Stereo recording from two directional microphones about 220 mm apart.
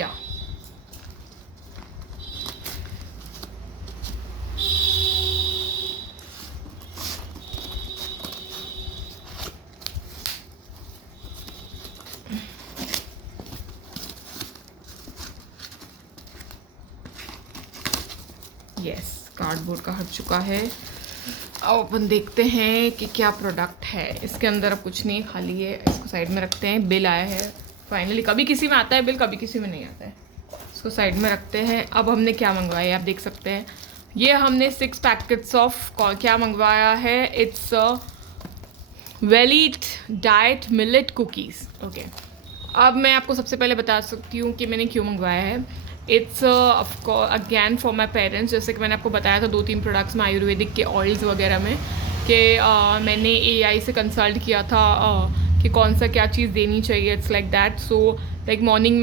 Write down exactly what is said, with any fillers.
Yes, cardboard का हट चुका है। अब अपन देखते हैं कि क्या प्रोडक्ट है इसके अंदर। अब कुछ नहीं, खाली है, इसको साइड में रखते हैं। बिल आया है फाइनली, कभी किसी में आता है बिल, कभी किसी में नहीं आता है, इसको साइड में रखते हैं। अब हमने क्या मंगवाया आप देख सकते हैं, ये हमने सिक्स पैकेट्स ऑफ क्या मंगवाया है, it's वेलीट diet millet cookies. Okay, अब मैं आपको सबसे पहले बता सकती हूँ कि मैंने क्यों मंगवाया है। It's of course again for my parents. जैसे कि मैंने आपको बताया था दो तीन प्रोडक्ट्स में आयुर्वेदिक के ऑयल्स वगैरह में कि uh, मैंने ए आई से कंसल्ट किया था uh, कि कौन सा क्या चीज़ देनी चाहिए। It's like that. So like morning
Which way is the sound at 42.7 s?
45° right (ahead or behind).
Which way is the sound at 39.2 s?
50° right (ahead or behind).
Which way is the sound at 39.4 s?
45° right (ahead or behind).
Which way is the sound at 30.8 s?
45° right (ahead or behind).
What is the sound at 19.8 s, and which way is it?
Speech, 50° right (ahead or behind).